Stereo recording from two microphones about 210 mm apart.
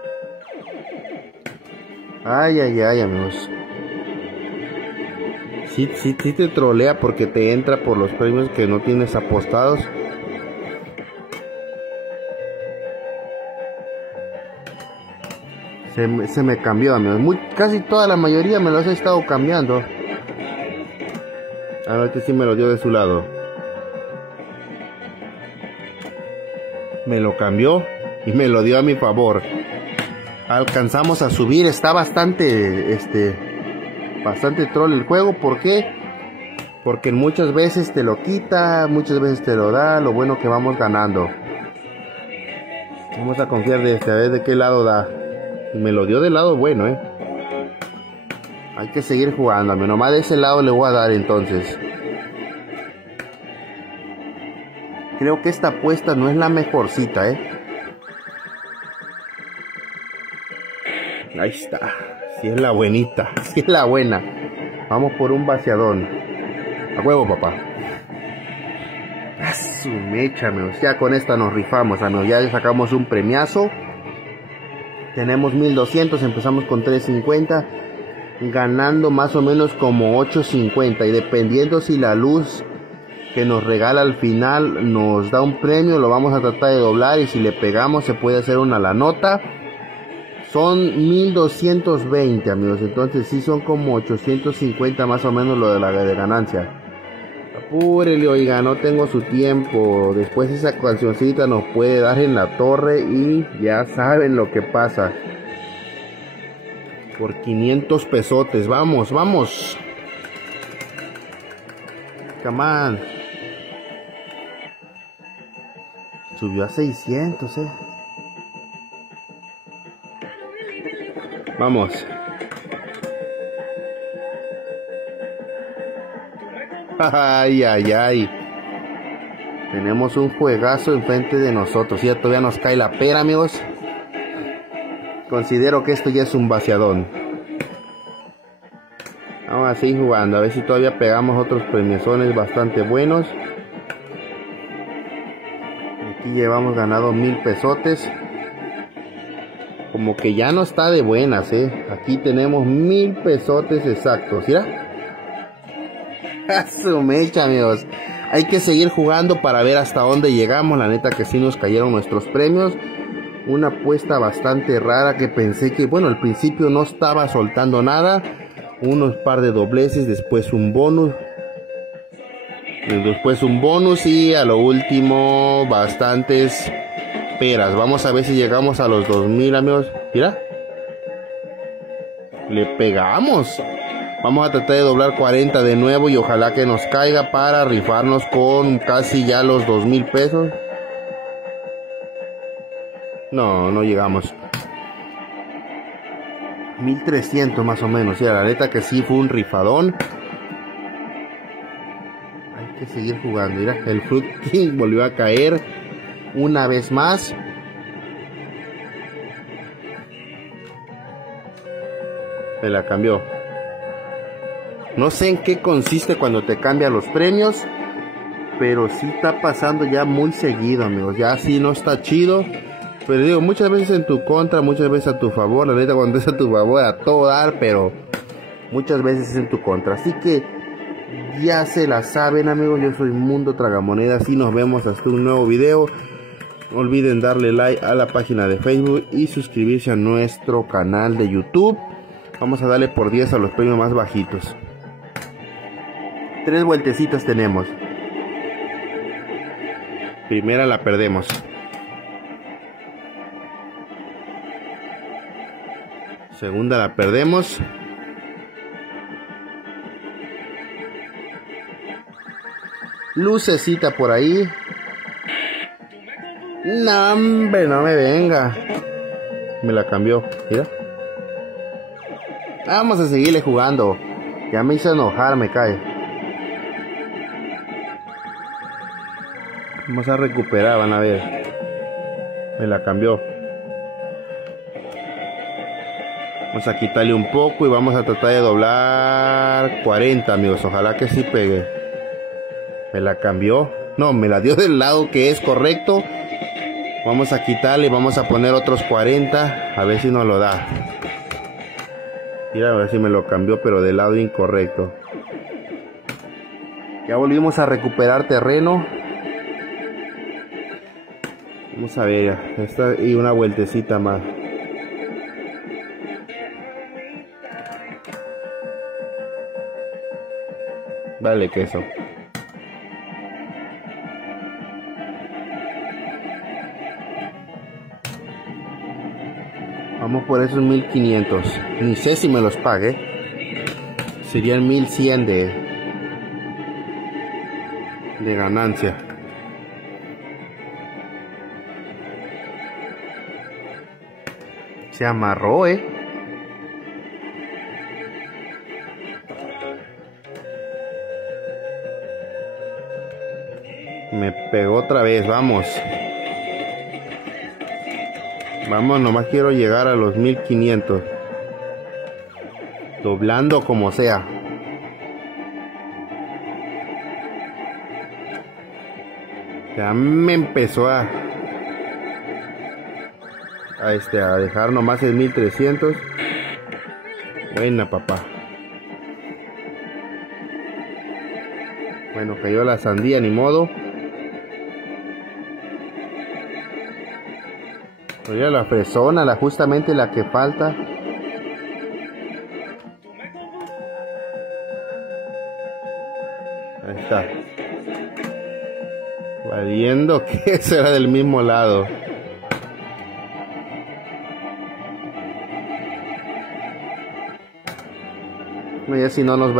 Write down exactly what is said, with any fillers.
Ay, ay, ay, amigos. Sí, sí, sí te trolea porque te entra por los premios que no tienes apostados. Se me, se me cambió, amigos. Muy, casi toda la mayoría me los he estado cambiando. A ver que sí me lo dio de su lado. Me lo cambió y me lo dio a mi favor. Alcanzamos a subir. Está bastante, este, bastante troll el juego. ¿Por qué? Porque muchas veces te lo quita, muchas veces te lo da. Lo bueno que vamos ganando. Vamos a confiar de este, a ver de qué lado da. Y me lo dio del lado bueno, eh. Hay que seguir jugando. Nomás de ese lado le voy a dar entonces. Creo que esta apuesta no es la mejorcita, eh. Ahí está. Si es la buenita. Si es la buena. Vamos por un vaciadón. A huevo, papá. A su mecha, amigos. Ya con esta nos rifamos, amigos. Ya sacamos un premiazo. Tenemos mil doscientos. Empezamos con trescientos cincuenta. Ganando más o menos como ochocientos cincuenta. Y dependiendo si la luz que nos regala al final nos da un premio, lo vamos a tratar de doblar. Y si le pegamos se puede hacer una la nota. Son mil doscientos veinte, amigos. Entonces sí son como ochocientos cincuenta más o menos lo de la de ganancia. Apúrele, oiga, no tengo su tiempo. Después esa cancioncita nos puede dar en la torre y ya saben lo que pasa. Por quinientos pesotes, vamos, vamos. Come on. Subió a seiscientos, eh. Vamos. Ay, ay, ay. Tenemos un juegazo enfrente de nosotros. Ya todavía nos cae la pera, amigos. Considero que esto ya es un vaciadón. Vamos a seguir jugando. A ver si todavía pegamos otros premiosones bastante buenos. Aquí llevamos ganado mil pesotes. Como que ya no está de buenas, eh. Aquí tenemos mil pesotes exactos. ¿Mira? A su mecha, amigos. Hay que seguir jugando para ver hasta dónde llegamos. La neta que sí nos cayeron nuestros premios. Una apuesta bastante rara que pensé que, bueno, al principio no estaba soltando nada. Unos par de dobleces, después un bonus. Después un bonus y a lo último bastantes peras. Vamos a ver si llegamos a los dos mil, amigos. Mira. Le pegamos. Vamos a tratar de doblar cuarenta de nuevo y ojalá que nos caiga para rifarnos con casi ya los dos mil pesos. No, no llegamos. mil trescientos más o menos. Sí, la neta que sí fue un rifadón. Hay que seguir jugando. Mira, el Fruit King volvió a caer una vez más. Me la cambió. No sé en qué consiste cuando te cambian los premios, pero sí está pasando ya muy seguido, amigos. Ya sí no está chido. Pero digo, muchas veces en tu contra, muchas veces a tu favor. La neta, cuando es a tu favor, a todo dar, pero muchas veces es en tu contra. Así que ya se la saben, amigos. Yo soy Mundo Tragamonedas y nos vemos hasta un nuevo video. No olviden darle like a la página de Facebook y suscribirse a nuestro canal de YouTube. Vamos a darle por diez a los premios más bajitos. Tres vueltecitas tenemos. Primera la perdemos. Segunda la perdemos. Lucecita por ahí. No, hombre, no me venga. Me la cambió, mira. Vamos a seguirle jugando. Ya me hizo enojar, me cae. Vamos a recuperar, van a ver. Me la cambió. Vamos a quitarle un poco y vamos a tratar de doblar cuarenta, amigos. Ojalá que sí pegue. Me la cambió. No, me la dio del lado que es correcto. Vamos a quitarle y vamos a poner otros cuarenta. A ver si nos lo da. Mira, a ver si me lo cambió, pero del lado incorrecto. Ya volvimos a recuperar terreno. Vamos a ver, esta y una vueltecita más. Dale queso. Vamos por esos mil quinientos. Ni sé si me los pague. Serían mil cien de, de ganancia. Se amarró, eh. Me pegó otra vez, vamos. Vamos, nomás quiero llegar a los mil quinientos. Doblando como sea. Ya me empezó a... A, este, a dejar nomás el mil trescientos. Buena, papá. Bueno, cayó la sandía, ni modo. Mira la fresona, la justamente la que falta. Ahí está. Valiendo que será del mismo lado. Ya si no nos va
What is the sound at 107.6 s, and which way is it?
Speech, 30° right (ahead or behind).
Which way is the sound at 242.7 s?
40° right (ahead or behind).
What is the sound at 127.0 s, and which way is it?
A man's voice, 35° right (ahead or behind).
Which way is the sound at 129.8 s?
20° right (ahead or behind).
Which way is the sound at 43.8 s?
25° right (ahead or behind).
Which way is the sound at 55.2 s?
15° right (ahead or behind).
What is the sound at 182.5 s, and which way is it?
Speech, 30° right (ahead or behind).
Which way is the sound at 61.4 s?
30° right (ahead or behind).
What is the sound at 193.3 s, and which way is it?
Speech, 35° right (ahead or behind).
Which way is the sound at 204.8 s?
35° right (ahead or behind).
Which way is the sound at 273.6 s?
20° right (ahead or behind).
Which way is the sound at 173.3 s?
55° right (ahead or behind).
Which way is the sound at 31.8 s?
10° right (ahead or behind).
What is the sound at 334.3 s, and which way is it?
Speech, 25° right (ahead or behind).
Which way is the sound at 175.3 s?
50° right (ahead or behind).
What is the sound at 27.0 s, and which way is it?
Speech, 30° right (ahead or behind).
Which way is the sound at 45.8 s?
25° right (ahead or behind).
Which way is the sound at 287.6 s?
60° right (ahead or behind).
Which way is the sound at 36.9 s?
30° right (ahead or behind).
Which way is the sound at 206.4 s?
20° right (ahead or behind).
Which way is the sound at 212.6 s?
30° right (ahead or behind).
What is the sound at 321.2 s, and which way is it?
Speech, 30° right (ahead or behind).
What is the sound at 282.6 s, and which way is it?
Speech, 30° right (ahead or behind).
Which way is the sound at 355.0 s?
35° right (ahead or behind).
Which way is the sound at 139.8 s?
25° right (ahead or behind).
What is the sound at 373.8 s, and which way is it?
Speech, 30° right (ahead or behind).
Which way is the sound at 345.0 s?
Centre (ahead or behind).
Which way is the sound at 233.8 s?
35° right (ahead or behind).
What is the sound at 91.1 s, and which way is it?
Speech, 15° right (ahead or behind).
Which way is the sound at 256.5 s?
35° right (ahead or behind).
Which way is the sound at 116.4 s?
20° right (ahead or behind).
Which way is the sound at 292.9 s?
30° right (ahead or behind).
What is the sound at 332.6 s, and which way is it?
Speech, 15° right (ahead or behind).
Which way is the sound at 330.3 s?
20° right (ahead or behind).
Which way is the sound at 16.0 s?
10° right (ahead or behind).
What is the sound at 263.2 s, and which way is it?
Speech, 25° right (ahead or behind).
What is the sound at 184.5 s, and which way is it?
Speech, 30° right (ahead or behind).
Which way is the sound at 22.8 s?
30° right (ahead or behind).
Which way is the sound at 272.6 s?
30° right (ahead or behind).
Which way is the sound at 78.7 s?
15° right (ahead or behind).